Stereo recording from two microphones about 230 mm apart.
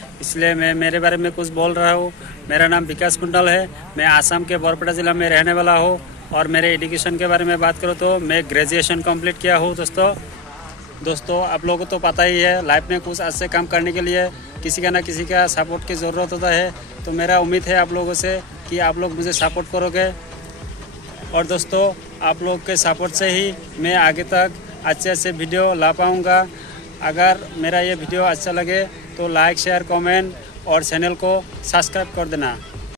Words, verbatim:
इसलिए मैं मेरे बारे में कुछ बोल रहा हूँ। मेरा नाम विकास कुंडल है, मैं आसाम के बरपेटा ज़िला में रहने वाला हूँ। और मेरे एजुकेशन के बारे में बात करूँ तो मैं ग्रेजुएशन कंप्लीट किया हूँ। दोस्तों दोस्तों आप लोगों को तो पता ही है, लाइफ में कुछ अच्छे काम करने के लिए किसी का ना किसी का सपोर्ट की ज़रूरत होता है। तो मेरा उम्मीद है आप लोगों से कि आप लोग मुझे सपोर्ट करोगे। और दोस्तों आप लोग के सपोर्ट से ही मैं आगे तक अच्छे अच्छे वीडियो ला पाऊँगा। अगर मेरा ये वीडियो अच्छा लगे तो लाइक शेयर कमेंट और चैनल को सब्सक्राइब कर देना।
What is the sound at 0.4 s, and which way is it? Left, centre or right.
Speech, left.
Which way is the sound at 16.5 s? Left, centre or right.
Left.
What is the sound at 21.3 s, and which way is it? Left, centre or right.
Speech, left.